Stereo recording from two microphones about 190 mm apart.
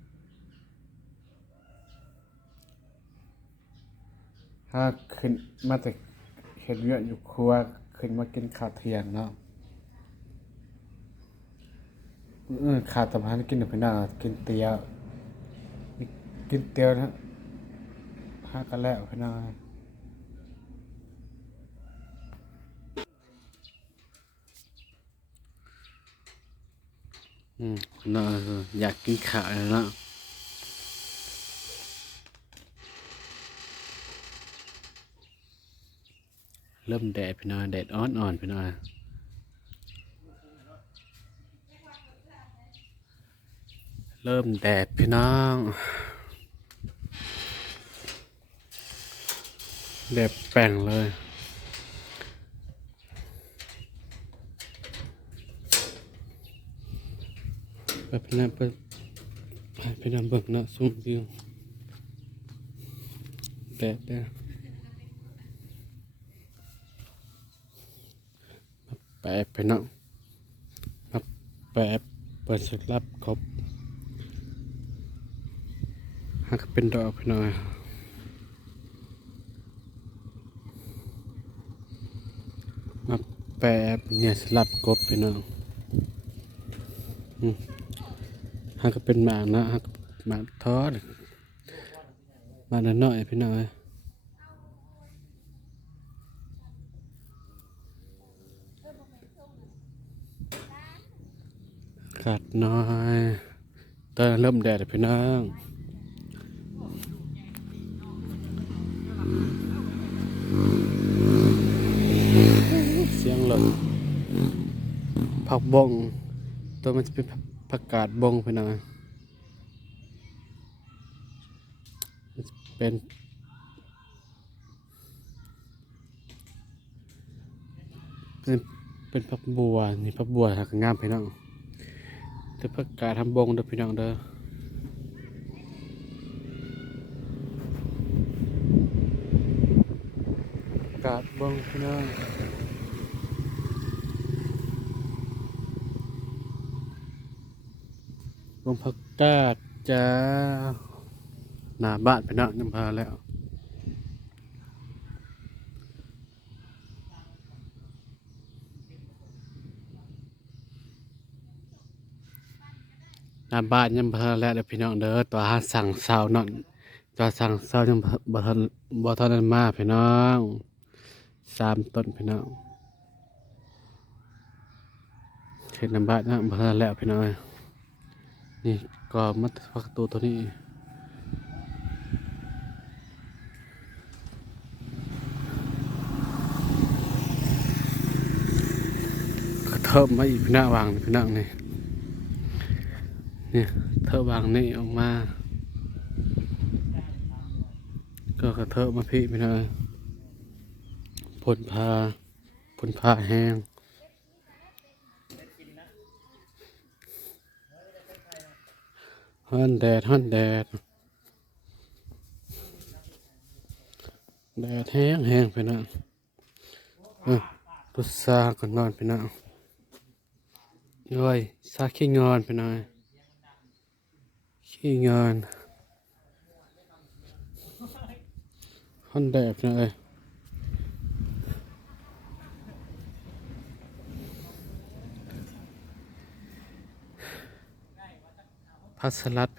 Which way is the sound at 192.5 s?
10° right (ahead or behind).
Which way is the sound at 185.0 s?
35° right (ahead or behind).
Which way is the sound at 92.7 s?
40° right (ahead or behind).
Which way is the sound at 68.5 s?
30° right (ahead or behind).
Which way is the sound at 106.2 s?
30° right (ahead or behind).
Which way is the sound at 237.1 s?
5° right (ahead or behind).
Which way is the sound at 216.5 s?
25° right (ahead or behind).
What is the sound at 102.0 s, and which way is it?
Speech, 40° right (ahead or behind).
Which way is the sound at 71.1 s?
25° right (ahead or behind).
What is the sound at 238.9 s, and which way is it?
Speech, 10° right (ahead or behind).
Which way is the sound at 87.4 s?
35° right (ahead or behind).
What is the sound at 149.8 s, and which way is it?
Speech, 20° right (ahead or behind).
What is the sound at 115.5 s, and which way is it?
A man's voice, 15° right (ahead or behind).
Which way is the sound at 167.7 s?
15° left (ahead or behind).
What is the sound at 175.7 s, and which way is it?
Speech, 10° left (ahead or behind).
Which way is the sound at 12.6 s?
10° left (ahead or behind).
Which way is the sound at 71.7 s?
35° right (ahead or behind).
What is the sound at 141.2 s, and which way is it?
Speech, 45° right (ahead or behind).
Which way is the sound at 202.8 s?
25° right (ahead or behind).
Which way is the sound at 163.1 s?
Centre (ahead or behind).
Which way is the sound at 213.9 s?
25° right (ahead or behind).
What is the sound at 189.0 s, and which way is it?
Vehicle, 60° left (ahead or behind).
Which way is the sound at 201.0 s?
35° right (ahead or behind).